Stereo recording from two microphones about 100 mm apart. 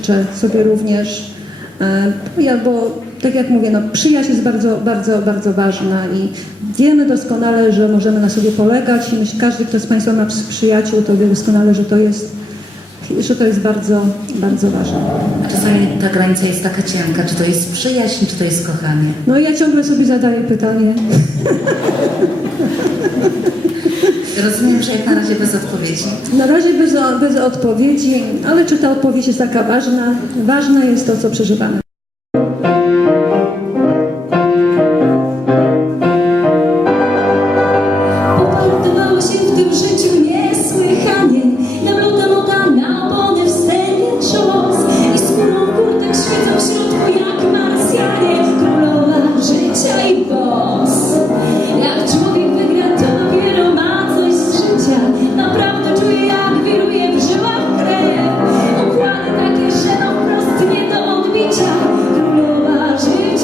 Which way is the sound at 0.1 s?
45° right (ahead or behind).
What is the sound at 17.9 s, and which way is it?
Speech, 45° right (ahead or behind).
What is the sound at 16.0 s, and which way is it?
Speech, 45° right (ahead or behind).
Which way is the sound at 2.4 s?
50° right (ahead or behind).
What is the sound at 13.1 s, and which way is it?
Speech, 45° right (ahead or behind).